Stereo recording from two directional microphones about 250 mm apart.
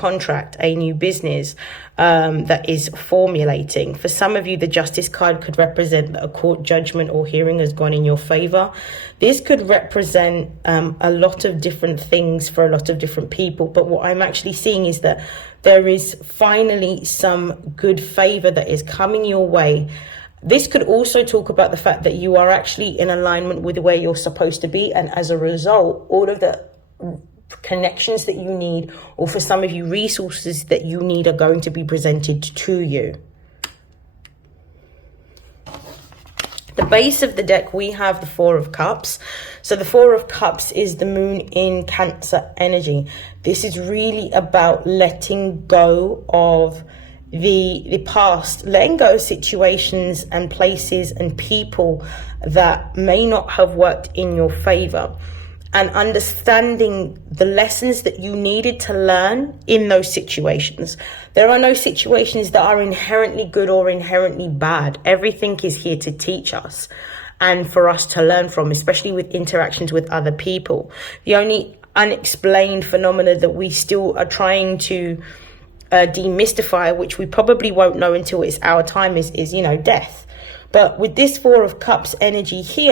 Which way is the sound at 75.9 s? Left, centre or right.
Centre.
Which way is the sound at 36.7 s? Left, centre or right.
Centre.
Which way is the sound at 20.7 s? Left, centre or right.
Centre.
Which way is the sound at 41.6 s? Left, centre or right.
Centre.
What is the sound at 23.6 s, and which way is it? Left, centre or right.
Speech, centre.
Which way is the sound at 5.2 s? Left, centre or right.
Centre.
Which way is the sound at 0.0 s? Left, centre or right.
Centre.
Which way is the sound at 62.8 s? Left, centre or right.
Centre.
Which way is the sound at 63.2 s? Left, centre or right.
Centre.